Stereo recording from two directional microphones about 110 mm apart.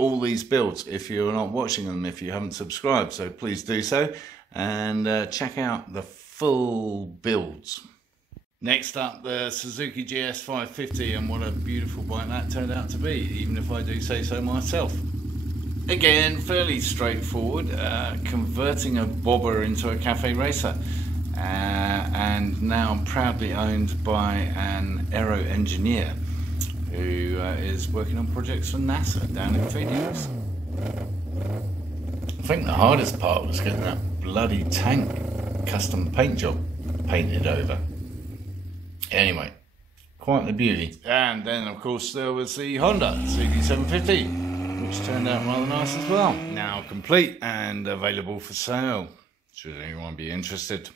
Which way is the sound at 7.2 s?
35° left (ahead or behind).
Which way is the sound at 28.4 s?
15° left (ahead or behind).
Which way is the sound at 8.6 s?
10° left (ahead or behind).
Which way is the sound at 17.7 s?
20° left (ahead or behind).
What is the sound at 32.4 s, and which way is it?
Speech, 10° right (ahead or behind).